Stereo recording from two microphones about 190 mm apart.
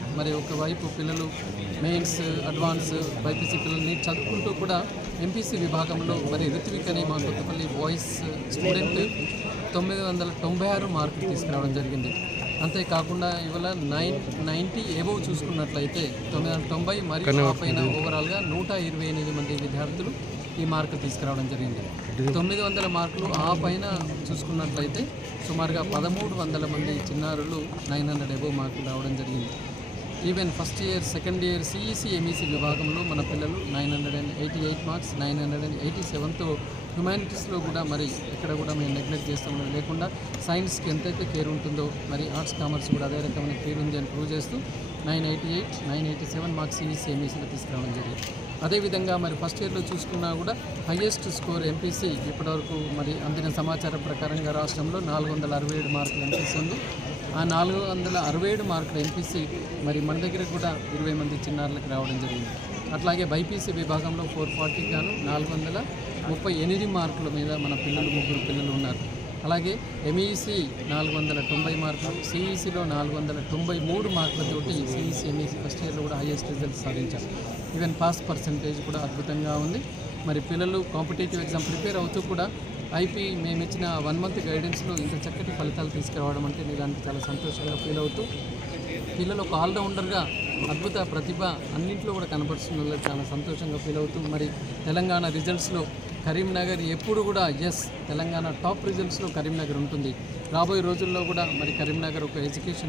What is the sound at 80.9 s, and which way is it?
Speech, 25° right (ahead or behind).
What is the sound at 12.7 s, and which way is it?
Speech, 25° right (ahead or behind).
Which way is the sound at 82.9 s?
25° right (ahead or behind).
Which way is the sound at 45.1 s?
25° right (ahead or behind).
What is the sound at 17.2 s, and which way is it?
A man's voice, 15° right (ahead or behind).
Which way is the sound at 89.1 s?
25° right (ahead or behind).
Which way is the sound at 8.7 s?
25° right (ahead or behind).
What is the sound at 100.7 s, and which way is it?
Speech, 20° right (ahead or behind).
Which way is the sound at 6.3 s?
25° right (ahead or behind).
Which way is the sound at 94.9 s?
25° right (ahead or behind).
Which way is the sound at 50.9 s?
25° right (ahead or behind).